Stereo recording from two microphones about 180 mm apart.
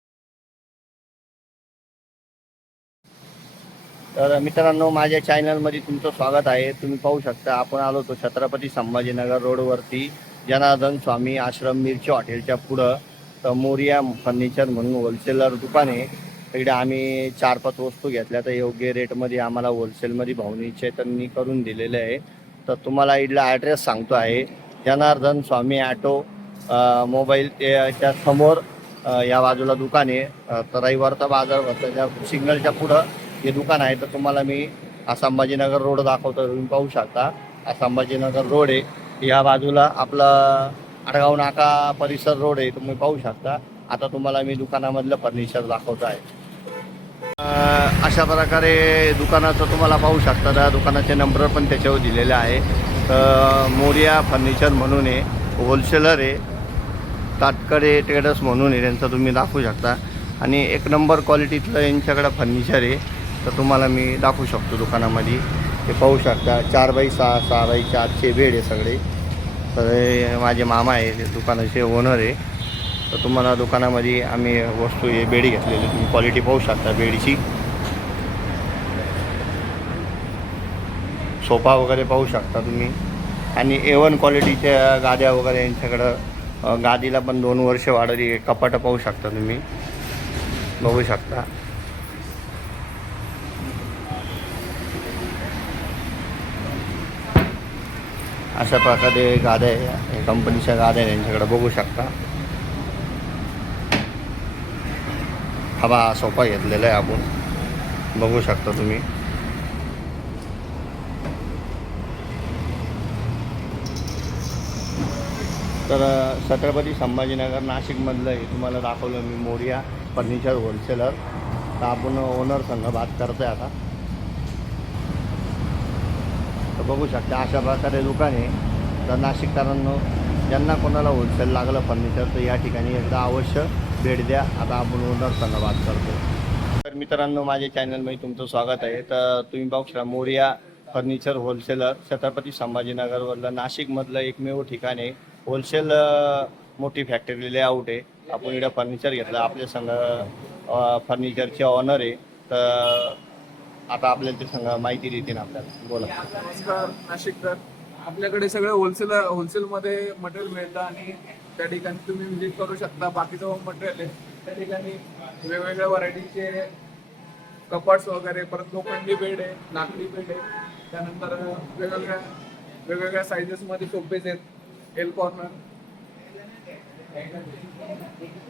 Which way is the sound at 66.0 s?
15° left (ahead or behind).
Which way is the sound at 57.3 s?
5° left (ahead or behind).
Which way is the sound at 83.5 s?
5° left (ahead or behind).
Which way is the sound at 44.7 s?
Centre (ahead or behind).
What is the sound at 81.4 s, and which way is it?
Speech, 5° left (ahead or behind).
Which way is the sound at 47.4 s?
5° left (ahead or behind).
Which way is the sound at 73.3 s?
5° left (ahead or behind).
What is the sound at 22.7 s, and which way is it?
Speech, centre (ahead or behind).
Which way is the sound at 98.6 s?
10° left (ahead or behind).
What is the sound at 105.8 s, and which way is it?
Speech, centre (ahead or behind).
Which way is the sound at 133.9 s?
Centre (ahead or behind).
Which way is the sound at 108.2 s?
Centre (ahead or behind).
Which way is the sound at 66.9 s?
15° left (ahead or behind).